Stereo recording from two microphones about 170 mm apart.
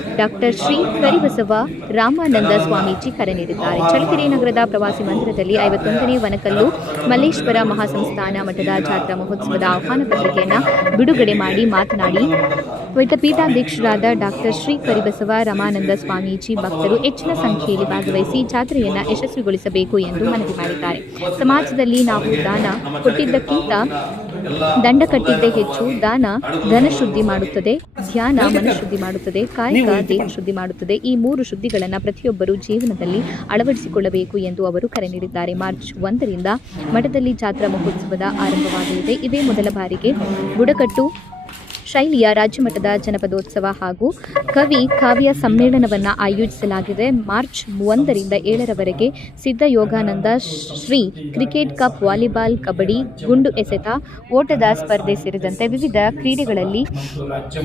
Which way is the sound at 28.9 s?
5° left (ahead or behind).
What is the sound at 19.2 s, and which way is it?
Speech, 5° left (ahead or behind).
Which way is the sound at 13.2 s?
5° right (ahead or behind).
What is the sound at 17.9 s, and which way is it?
A woman's voice, 5° left (ahead or behind).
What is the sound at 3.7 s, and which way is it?
A woman's voice, 5° left (ahead or behind).